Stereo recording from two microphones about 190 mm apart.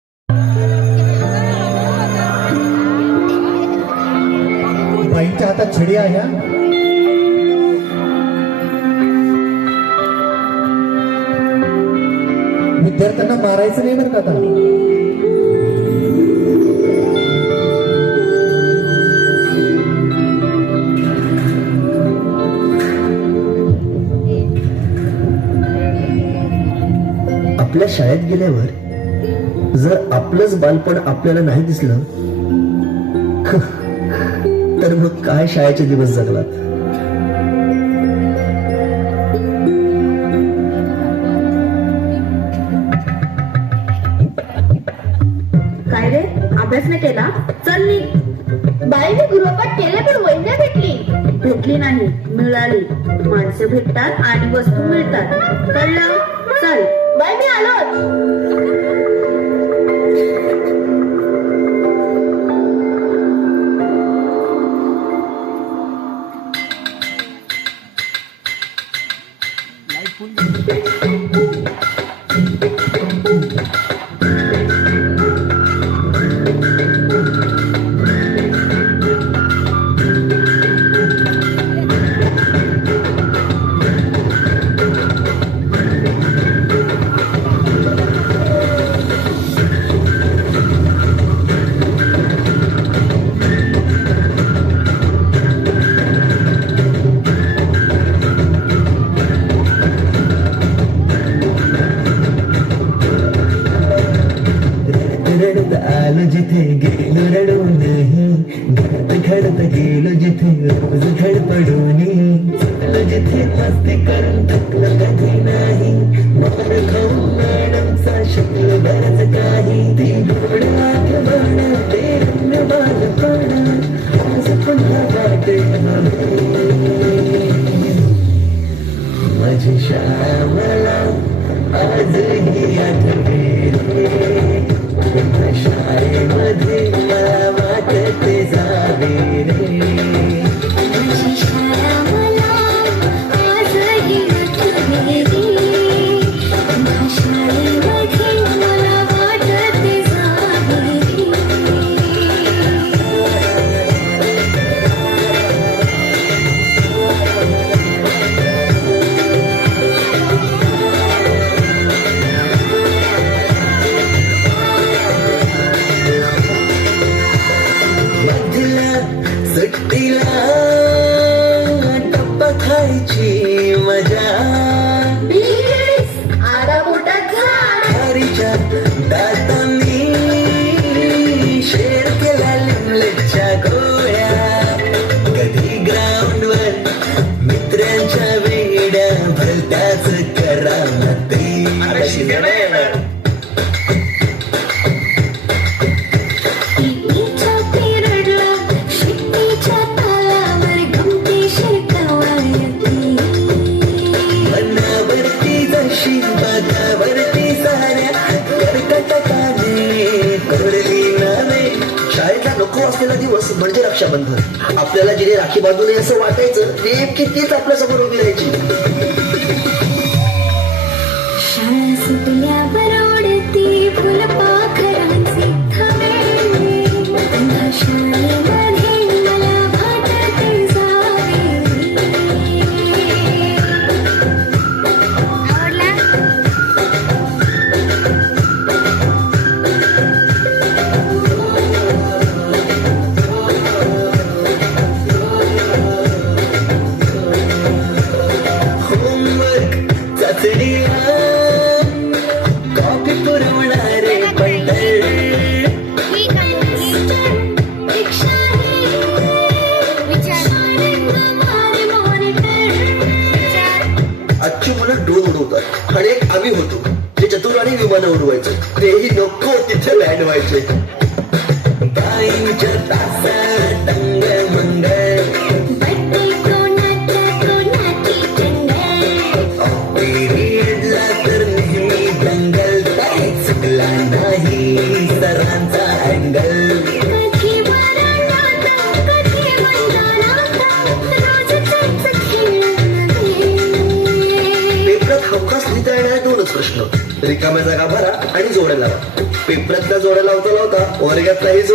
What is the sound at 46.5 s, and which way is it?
A woman's voice, 60° right (ahead or behind).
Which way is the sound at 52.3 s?
60° right (ahead or behind).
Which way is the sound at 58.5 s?
55° right (ahead or behind).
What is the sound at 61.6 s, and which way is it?
Music, 50° right (ahead or behind).